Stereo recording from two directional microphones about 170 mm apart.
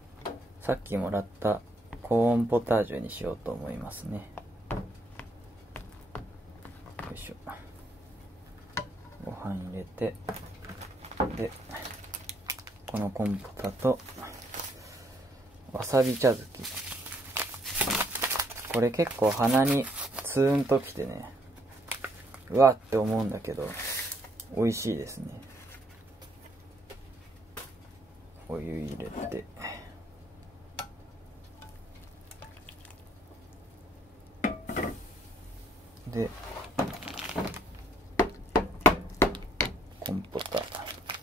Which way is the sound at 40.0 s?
30° right (ahead or behind).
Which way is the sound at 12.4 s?
20° right (ahead or behind).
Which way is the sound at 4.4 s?
10° left (ahead or behind).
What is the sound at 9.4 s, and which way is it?
Speech, 15° right (ahead or behind).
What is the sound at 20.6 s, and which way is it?
Speech, 15° right (ahead or behind).